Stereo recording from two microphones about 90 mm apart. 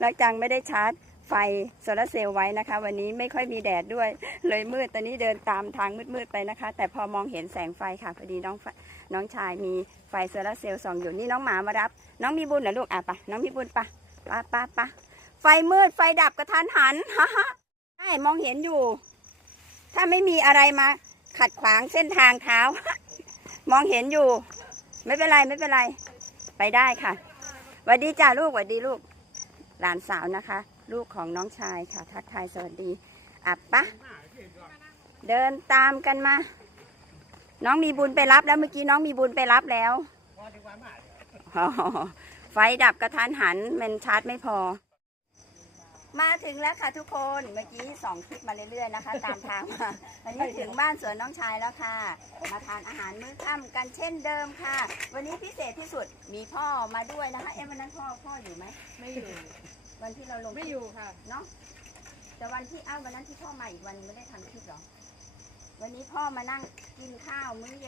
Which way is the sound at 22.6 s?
20° right (ahead or behind).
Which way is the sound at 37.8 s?
30° right (ahead or behind).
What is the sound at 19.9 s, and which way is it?
Speech, 40° right (ahead or behind).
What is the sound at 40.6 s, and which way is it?
Speech, 5° left (ahead or behind).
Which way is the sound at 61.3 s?
40° left (ahead or behind).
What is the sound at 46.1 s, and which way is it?
Speech, 40° left (ahead or behind).